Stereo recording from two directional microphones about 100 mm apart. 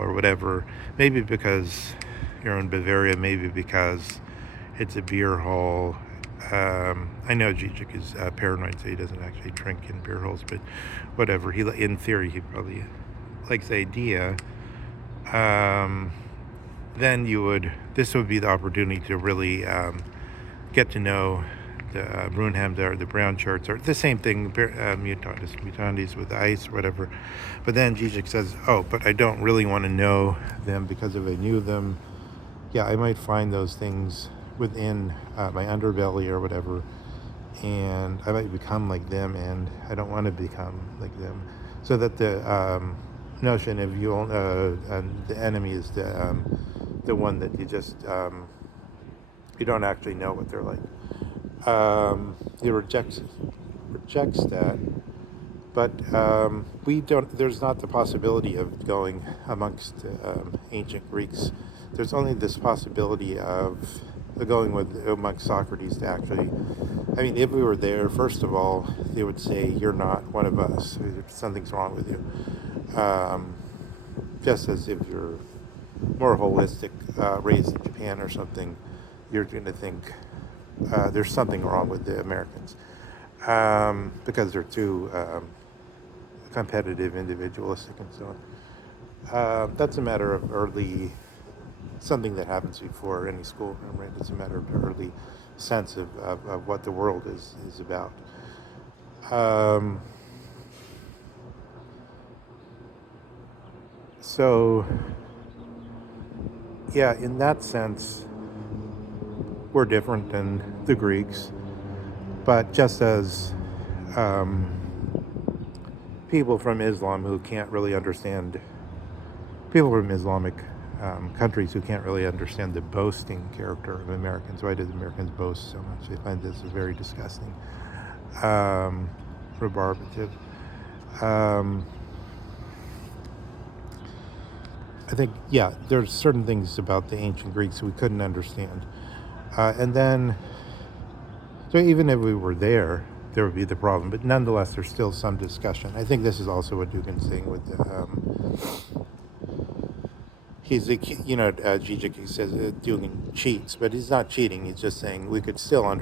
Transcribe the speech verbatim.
or whatever. Maybe because you're in Bavaria, maybe because it's a beer hall. Um, I know Zizek is uh, paranoid, so he doesn't actually drink in beer halls, but whatever. He, in theory, he probably likes the idea. Um, then you would, this would be the opportunity to really um, get to know the uh, Brunham, or the brown shirts, or the same thing, uh, Mutandis, Mutandis with ice, or whatever. But then Zizek says, oh, but I don't really want to know them, because if I knew them, yeah, I might find those things within uh, my underbelly or whatever, and I might become like them, and I don't want to become like them. So that the um, notion of you, uh, and the enemy is the um, the one that you just um, you don't actually know what they're like. Um, he rejects rejects that, but um, we don't. There's not the possibility of going amongst um, ancient Greeks. There's only this possibility of going with amongst Socrates to actually, I mean, if we were there, first of all, they would say, you're not one of us. Something's wrong with you. Um, just as if you're more holistic, uh, raised in Japan or something, you're going to think uh, there's something wrong with the Americans. Um, because they're too um, competitive, individualistic, and so on. Uh, that's a matter of early... something that happens before any school, right? It's a matter of the early sense of, of, of what the world is, is about. Um, so, yeah, in that sense, we're different than the Greeks, but just as um, people from Islam who can't really understand, people from Islamic Um, countries who can't really understand the boasting character of Americans. Why do Americans boast so much? They find this very disgusting, um, rebarbative. Um, I think, yeah, there's certain things about the ancient Greeks we couldn't understand. Uh, and then, so even if we were there, there would be the problem. But nonetheless, there's still some discussion. I think this is also what Dugin's saying with the... Um, He's, you know, uh, Zizek says uh, Dugin cheats, but he's not cheating. He's just saying we could still understand.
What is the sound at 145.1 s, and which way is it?
Speech, 55° right (ahead or behind).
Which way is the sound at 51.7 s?
60° right (ahead or behind).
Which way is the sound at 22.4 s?
15° right (ahead or behind).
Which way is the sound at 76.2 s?
30° right (ahead or behind).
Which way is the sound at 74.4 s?
40° right (ahead or behind).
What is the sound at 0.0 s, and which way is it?
Speech, 15° right (ahead or behind).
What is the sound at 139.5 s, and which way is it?
Speech, 40° right (ahead or behind).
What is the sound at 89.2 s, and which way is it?
Speech, 40° right (ahead or behind).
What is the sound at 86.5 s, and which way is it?
Speech, 25° right (ahead or behind).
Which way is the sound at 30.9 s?
50° right (ahead or behind).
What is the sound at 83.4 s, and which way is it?
Speech, 25° right (ahead or behind).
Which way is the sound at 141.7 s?
50° right (ahead or behind).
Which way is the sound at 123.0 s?
25° right (ahead or behind).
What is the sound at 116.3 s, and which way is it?
Speech, 25° right (ahead or behind).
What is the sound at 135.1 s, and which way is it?
Speech, 60° right (ahead or behind).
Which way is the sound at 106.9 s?
25° right (ahead or behind).